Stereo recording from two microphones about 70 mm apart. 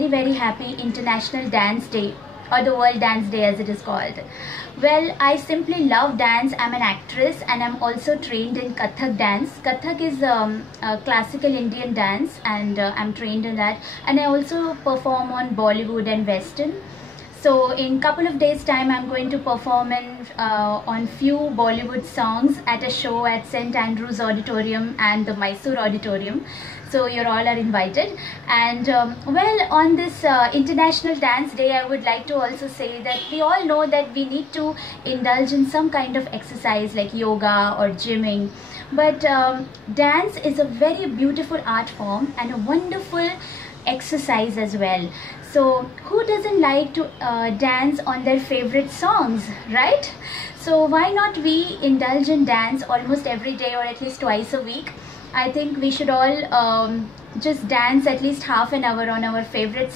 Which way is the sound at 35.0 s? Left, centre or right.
Left.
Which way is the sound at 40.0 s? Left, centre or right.
Left.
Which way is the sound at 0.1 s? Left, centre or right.
Left.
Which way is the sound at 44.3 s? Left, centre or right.
Left.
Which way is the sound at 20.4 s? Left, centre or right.
Left.